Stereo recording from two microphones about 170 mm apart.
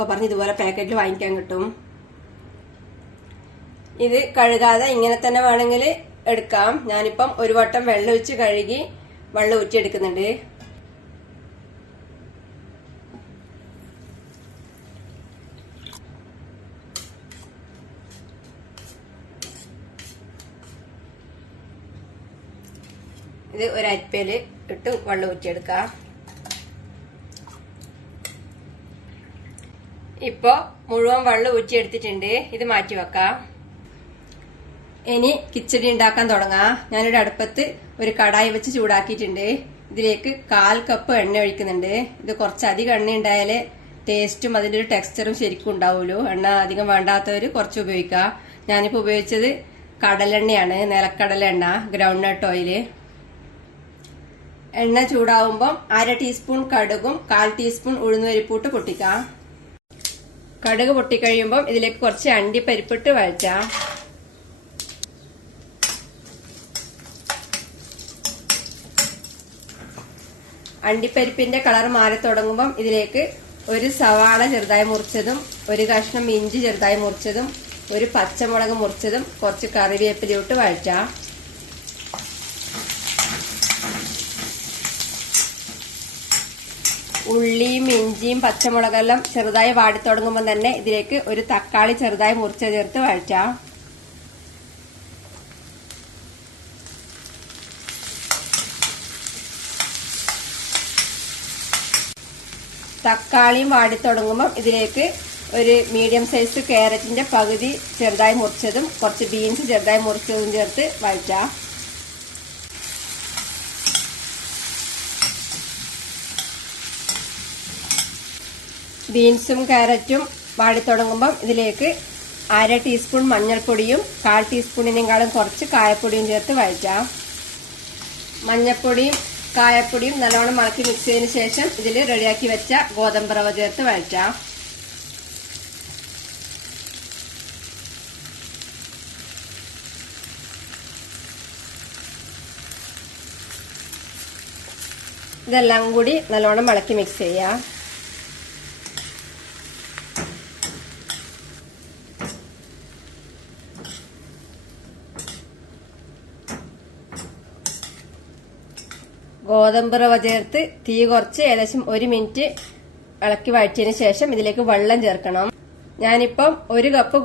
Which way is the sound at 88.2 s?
45° left (ahead or behind).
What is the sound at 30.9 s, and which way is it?
A woman's voice, 60° right (ahead or behind).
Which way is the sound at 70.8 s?
50° left (ahead or behind).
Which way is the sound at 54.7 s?
50° left (ahead or behind).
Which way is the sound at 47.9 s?
55° left (ahead or behind).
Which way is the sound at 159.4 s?
45° left (ahead or behind).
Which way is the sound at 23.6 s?
50° right (ahead or behind).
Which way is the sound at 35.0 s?
55° left (ahead or behind).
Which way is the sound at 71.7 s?
50° left (ahead or behind).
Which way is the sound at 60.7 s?
50° left (ahead or behind).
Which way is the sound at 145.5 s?
45° left (ahead or behind).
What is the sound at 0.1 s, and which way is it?
A woman's voice, 40° left (ahead or behind).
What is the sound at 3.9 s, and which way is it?
A woman's voice, 35° left (ahead or behind).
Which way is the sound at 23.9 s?
60° right (ahead or behind).